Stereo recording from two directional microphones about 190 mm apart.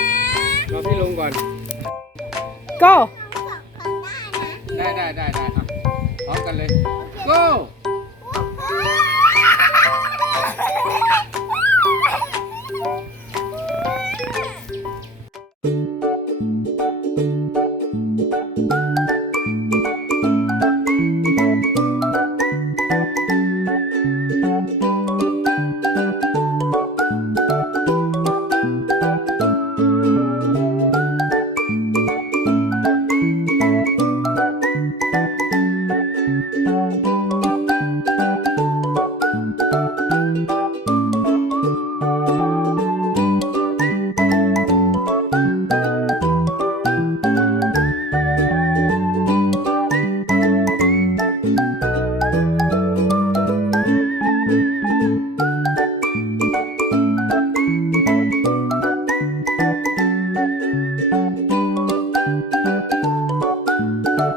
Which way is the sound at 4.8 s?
55° right (ahead or behind).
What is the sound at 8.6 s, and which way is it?
Music, 15° left (ahead or behind).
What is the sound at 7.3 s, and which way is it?
Speech, 55° right (ahead or behind).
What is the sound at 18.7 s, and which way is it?
Music, centre (ahead or behind).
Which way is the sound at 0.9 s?
40° right (ahead or behind).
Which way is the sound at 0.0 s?
45° left (ahead or behind).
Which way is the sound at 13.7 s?
Centre (ahead or behind).